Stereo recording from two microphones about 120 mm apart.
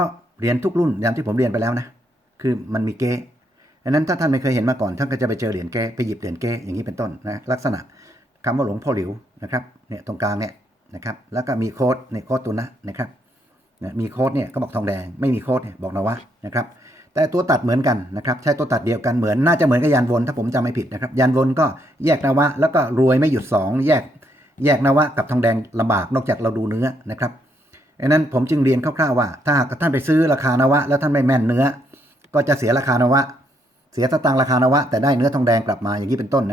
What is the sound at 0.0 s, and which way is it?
Speech, 20° right (ahead or behind).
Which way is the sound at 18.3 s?
25° right (ahead or behind).